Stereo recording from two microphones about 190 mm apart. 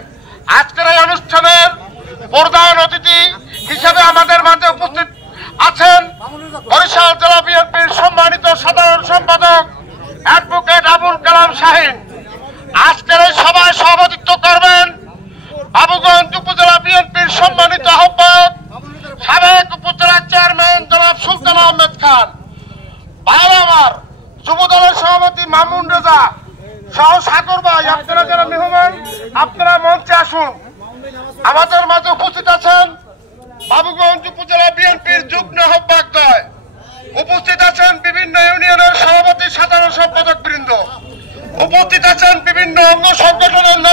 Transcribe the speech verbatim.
আজকের এই অনুষ্ঠানের প্রধান অতিথি হিসেবে আমাদের মাঝে উপস্থিত আছেন বরিশাল জেলা বিএনপির সম্মানিত সাধারণ সম্পাদক অ্যাডভোকেট আবুল কালাম শাহীন। আজকের এই সভায় সভাপতিত্ব করবেন বাবুগঞ্জ উপজেলা বিএনপির সম্মানিত আহ্বায়ক সাবেক উপজেলা চেয়ারম্যান জনাব সুলতান আহমেদ খান। ভাইরা আমার, যুবদলের সভাপতি মামুন রেজা সহ সাগর ভাই, আপনারা যারা মেহমান আপনারা মঞ্চে আসুন। আমাদের মাঝে উপস্থিত আছেন বাবুগঞ্জ উপজেলা বিএনপির যুগ্ম আহ্বায়ক দ্বয়, উপস্থিত আছেন বিভিন্ন ইউনিয়নের সভাপতি সাধারণ সম্পাদক বৃন্দ, উপস্থিত আছেন বিভিন্ন অঙ্গ সংগঠনের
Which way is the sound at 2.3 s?
5° right (ahead or behind).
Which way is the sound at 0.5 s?
Centre (ahead or behind).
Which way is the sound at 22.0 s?
30° right (ahead or behind).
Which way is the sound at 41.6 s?
55° right (ahead or behind).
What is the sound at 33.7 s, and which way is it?
A man's voice, 35° right (ahead or behind).